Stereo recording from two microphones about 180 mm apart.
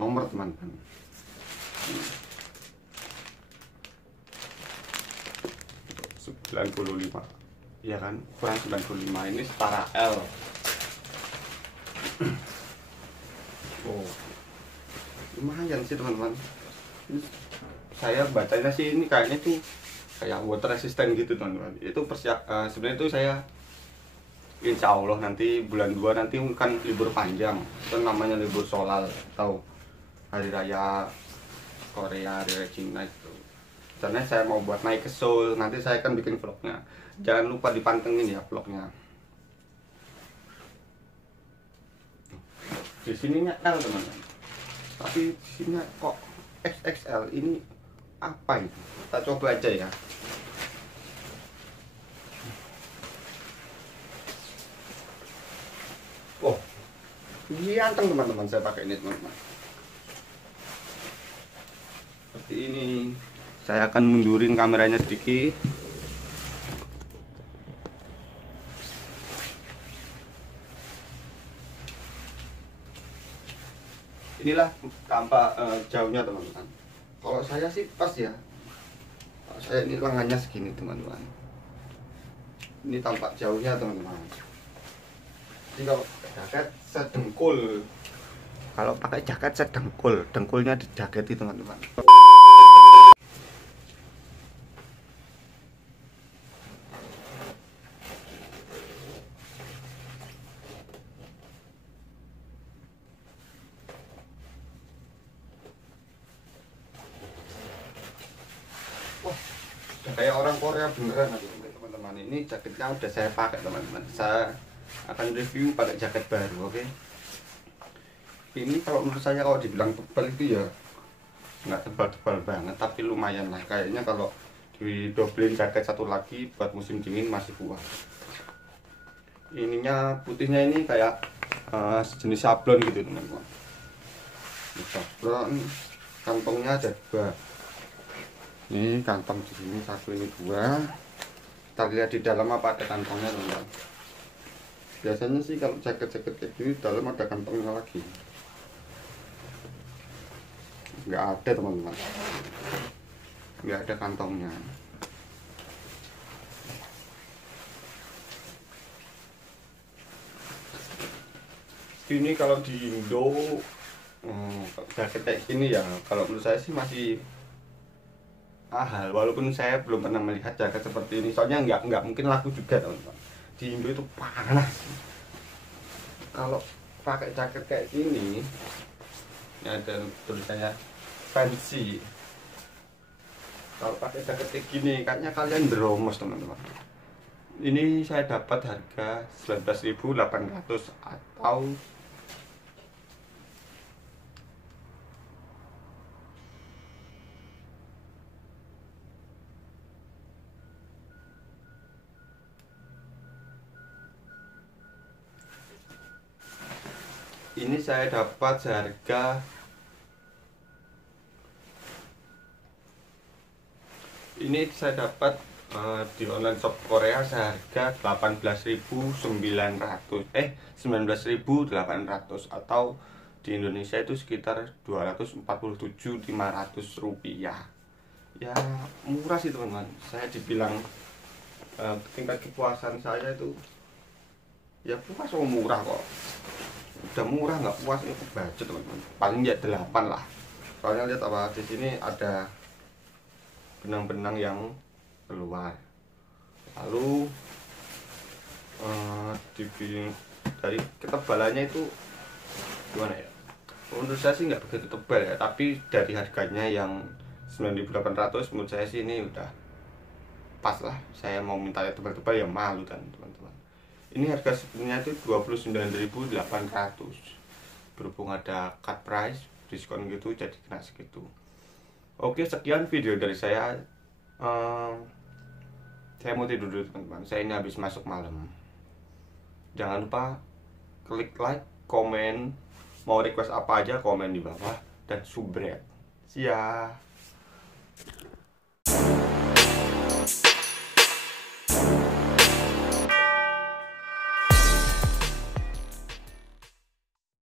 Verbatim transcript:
nomor teman-teman. sembilan puluh lima, ya kan, ukuran sembilan puluh lima ini setara L. Oh, lumayan sih teman-teman. Saya bacanya sih ini kayaknya tuh kayak water resistant gitu teman-teman. Itu persiap uh, sebenarnya itu saya insya Allah nanti bulan dua nanti kan libur panjang, itu namanya libur Sholal atau hari raya Korea, hari raya Cina itu. Karena saya mau buat naik ke Seoul, nanti saya akan bikin vlognya. Jangan lupa dipantengin ya vlognya. Di sininya L teman-teman, tapi di sini kok X X L, ini apa itu? Kita coba aja ya. Oh, ganteng teman-teman, saya pakai ini teman-teman. Seperti ini. Saya akan mundurin kameranya sedikit. Inilah tampak uh, jauhnya teman-teman. Kalau saya sih pas ya. Kalau saya ini lengannya segini teman-teman. Ini tampak jauhnya teman-teman. Jadi kalau jaket sedengkul. Kalau pakai jaket sedengkul, dengkulnya di jaket itu teman-teman. Kayak orang Korea beneran teman-teman. Ini jaketnya udah saya pakai teman-teman. Saya akan review pakai jaket baru, oke? Okay? Ini kalau menurut saya kalau dibilang tebal itu ya nggak tebal-tebal banget, tapi lumayan lah. Kayaknya kalau didobelin jaket satu lagi buat musim dingin masih kuat. Ininya putihnya ini kayak uh, sejenis sablon gitu teman-teman. Sablon, kantongnya ada dua. Ini kantong di sini satu, ini dua. Kita lihat di dalam apa ada kantongnya teman-teman. Biasanya sih kalau jaket-jaket kayak gini dalam ada kantongnya lagi. Nggak ada teman-teman. Nggak ada kantongnya. Ini kalau di Indo hmm, jaket kayak gini ya, kalau menurut saya sih masih mahal, walaupun saya belum pernah melihat jaket seperti ini. Soalnya nggak nggak mungkin laku juga teman-teman. Di Indo itu panas. Kalau pakai jaket kayak gini, ya ada tulisannya fancy. Kalau pakai jaket kayak gini, kayaknya kalian beromos teman-teman. Ini saya dapat harga sembilan belas ribu delapan ratus atau ini saya dapat seharga ini saya dapat uh, di online shop Korea seharga delapan belas ribu sembilan ratus eh sembilan belas ribu delapan ratus atau di Indonesia itu sekitar dua ratus empat puluh tujuh ribu lima ratus rupiah. Ya murah sih teman-teman. Saya dibilang uh, tingkat kepuasan saya itu ya puas, oh murah kok. Udah murah nggak puas itu budget teman-teman, paling ya delapan lah. Soalnya lihat apa di sini ada benang-benang yang keluar, lalu uh, di dari ketebalannya itu gimana ya, menurut saya sih nggak begitu tebal ya, tapi dari harganya yang sembilan ribu delapan ratus menurut saya sih ini udah pas lah. Saya mau minta tebal-tebal ya malu kan teman-teman. Ini harga sebenarnya itu dua puluh sembilan ribu delapan ratus. Berhubung ada cut price, diskon gitu, jadi kena segitu. Oke, sekian video dari saya. uh, Saya mau tidur dulu teman-teman. Saya ini habis masuk malam. Jangan lupa klik like, komen. Mau request apa aja komen di bawah. Dan subscribe. See ya.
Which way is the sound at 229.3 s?
Centre (ahead or behind).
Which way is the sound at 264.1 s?
Centre (ahead or behind).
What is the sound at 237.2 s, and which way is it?
Speech, centre (ahead or behind).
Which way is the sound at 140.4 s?
Centre (ahead or behind).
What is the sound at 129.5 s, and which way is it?
Speech, centre (ahead or behind).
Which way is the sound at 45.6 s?
10° right (ahead or behind).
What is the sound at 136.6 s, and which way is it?
Speech, centre (ahead or behind).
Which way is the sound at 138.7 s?
25° right (ahead or behind).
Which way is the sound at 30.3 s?
10° right (ahead or behind).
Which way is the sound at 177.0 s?
5° left (ahead or behind).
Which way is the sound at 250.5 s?
Centre (ahead or behind).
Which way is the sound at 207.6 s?
Centre (ahead or behind).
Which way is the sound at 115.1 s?
Centre (ahead or behind).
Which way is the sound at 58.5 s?
10° right (ahead or behind).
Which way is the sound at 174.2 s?
5° left (ahead or behind).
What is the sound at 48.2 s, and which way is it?
Speech, 10° right (ahead or behind).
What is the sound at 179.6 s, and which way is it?
Speech, centre (ahead or behind).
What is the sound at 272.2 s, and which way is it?
Speech, centre (ahead or behind).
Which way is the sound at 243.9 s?
5° left (ahead or behind).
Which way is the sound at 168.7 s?
Centre (ahead or behind).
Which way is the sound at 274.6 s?
Centre (ahead or behind).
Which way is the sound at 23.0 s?
Centre (ahead or behind).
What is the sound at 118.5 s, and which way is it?
Speech, centre (ahead or behind).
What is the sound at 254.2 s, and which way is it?
Speech, 5° right (ahead or behind).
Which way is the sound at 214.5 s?
Centre (ahead or behind).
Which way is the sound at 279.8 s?
Centre (ahead or behind).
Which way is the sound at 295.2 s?
Centre (ahead or behind).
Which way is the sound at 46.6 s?
10° right (ahead or behind).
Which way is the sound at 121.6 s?
Centre (ahead or behind).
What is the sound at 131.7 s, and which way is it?
Speech, centre (ahead or behind).